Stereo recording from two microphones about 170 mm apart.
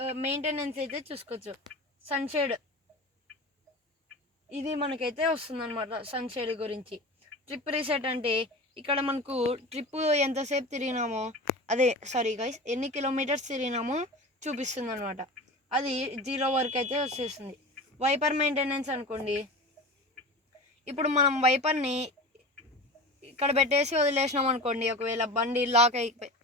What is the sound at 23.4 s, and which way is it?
Speech, 40° right (ahead or behind).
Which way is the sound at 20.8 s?
40° right (ahead or behind).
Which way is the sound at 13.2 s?
45° right (ahead or behind).